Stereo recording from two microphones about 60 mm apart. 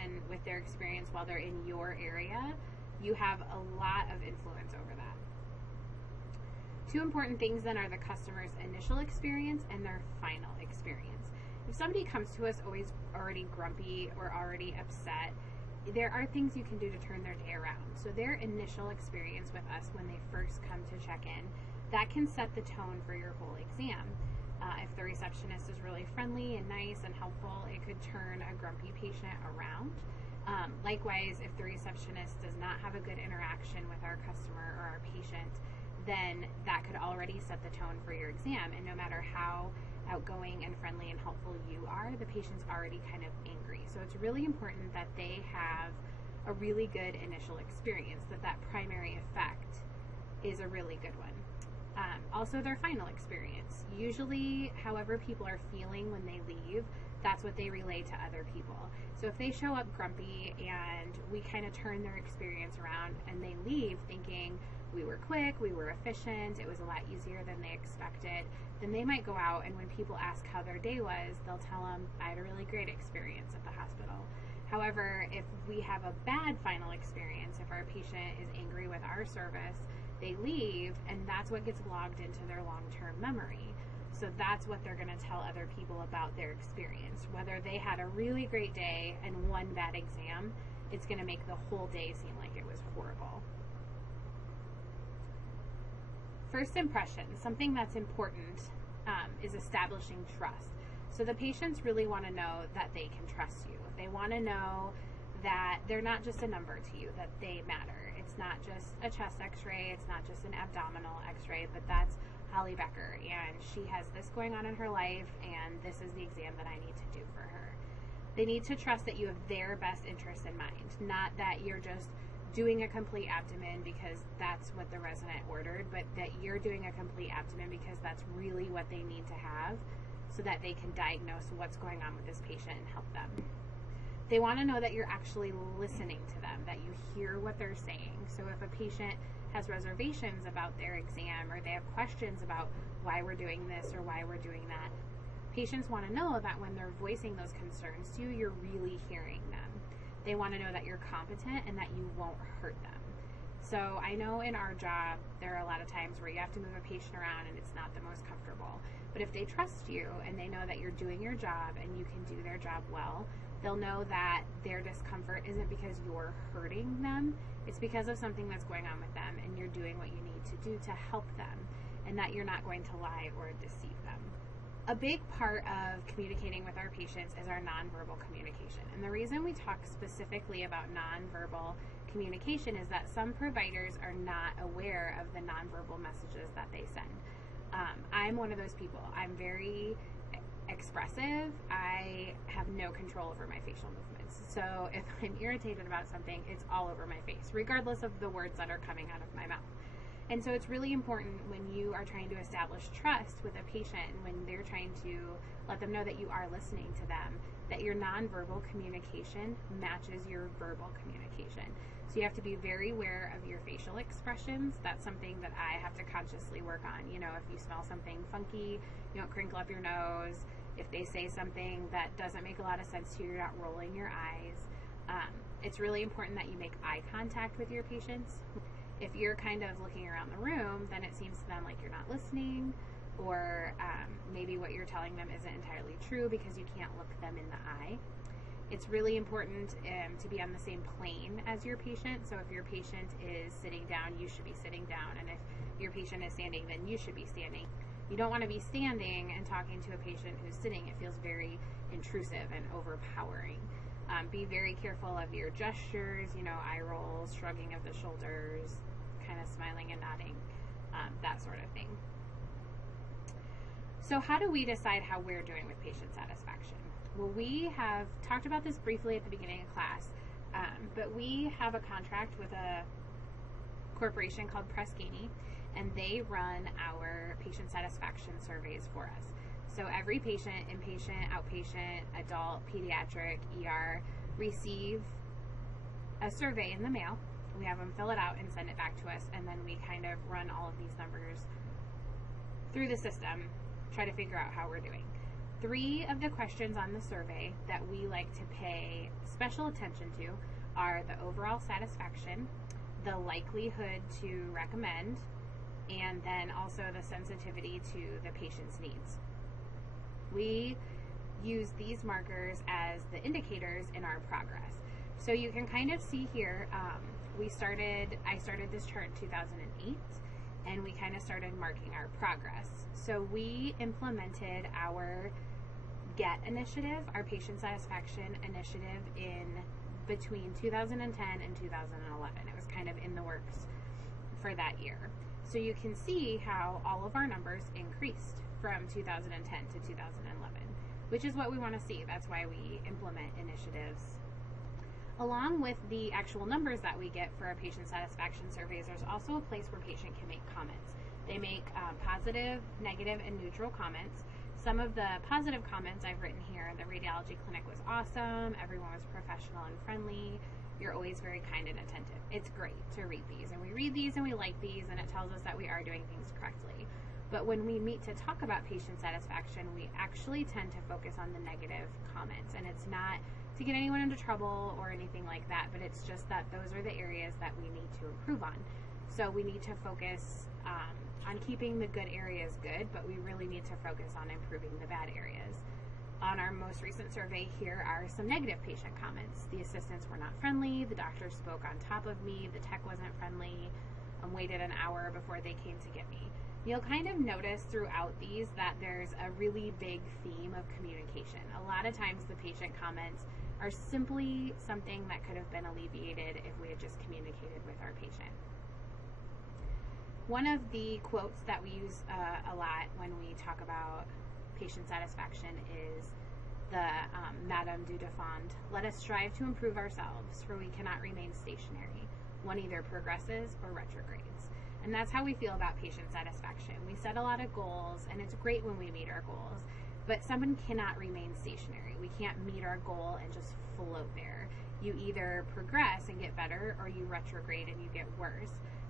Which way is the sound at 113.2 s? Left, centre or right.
Centre.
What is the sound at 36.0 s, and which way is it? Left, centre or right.
A woman's voice, centre.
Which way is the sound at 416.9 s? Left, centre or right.
Centre.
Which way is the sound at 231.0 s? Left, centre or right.
Centre.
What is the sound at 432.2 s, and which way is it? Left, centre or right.
A woman's voice, centre.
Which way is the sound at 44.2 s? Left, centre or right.
Centre.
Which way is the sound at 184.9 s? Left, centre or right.
Centre.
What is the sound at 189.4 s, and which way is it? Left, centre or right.
A woman's voice, centre.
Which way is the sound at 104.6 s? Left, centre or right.
Centre.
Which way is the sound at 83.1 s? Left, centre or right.
Left.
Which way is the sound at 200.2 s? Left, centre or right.
Centre.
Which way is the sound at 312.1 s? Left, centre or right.
Centre.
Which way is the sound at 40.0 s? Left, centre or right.
Centre.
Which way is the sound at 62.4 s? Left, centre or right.
Centre.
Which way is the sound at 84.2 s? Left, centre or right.
Centre.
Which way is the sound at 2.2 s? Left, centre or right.
Centre.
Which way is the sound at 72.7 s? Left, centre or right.
Centre.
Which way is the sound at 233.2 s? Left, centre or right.
Centre.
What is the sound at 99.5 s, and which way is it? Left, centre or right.
A woman's voice, centre.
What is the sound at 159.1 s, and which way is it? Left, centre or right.
A man's voice, centre.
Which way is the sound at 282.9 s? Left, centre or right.
Centre.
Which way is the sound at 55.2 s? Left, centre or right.
Centre.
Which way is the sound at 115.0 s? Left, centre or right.
Centre.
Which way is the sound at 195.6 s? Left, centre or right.
Centre.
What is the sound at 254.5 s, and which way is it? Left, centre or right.
A woman's voice, centre.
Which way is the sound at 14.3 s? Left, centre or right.
Centre.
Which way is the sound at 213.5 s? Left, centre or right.
Centre.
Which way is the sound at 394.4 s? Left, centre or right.
Centre.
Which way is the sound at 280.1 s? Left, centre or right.
Centre.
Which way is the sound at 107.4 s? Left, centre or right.
Centre.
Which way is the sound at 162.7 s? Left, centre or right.
Centre.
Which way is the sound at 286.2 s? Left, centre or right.
Centre.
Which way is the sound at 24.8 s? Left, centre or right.
Centre.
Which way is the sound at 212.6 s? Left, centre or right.
Centre.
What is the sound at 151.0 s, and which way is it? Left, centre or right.
A man's voice, centre.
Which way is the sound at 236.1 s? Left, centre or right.
Centre.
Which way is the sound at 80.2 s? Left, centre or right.
Centre.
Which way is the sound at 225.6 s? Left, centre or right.
Centre.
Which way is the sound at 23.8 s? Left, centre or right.
Centre.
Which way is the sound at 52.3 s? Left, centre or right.
Centre.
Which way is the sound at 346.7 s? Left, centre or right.
Centre.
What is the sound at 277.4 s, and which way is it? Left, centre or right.
Speech, centre.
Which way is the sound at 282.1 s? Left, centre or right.
Centre.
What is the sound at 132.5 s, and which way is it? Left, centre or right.
A woman's voice, centre.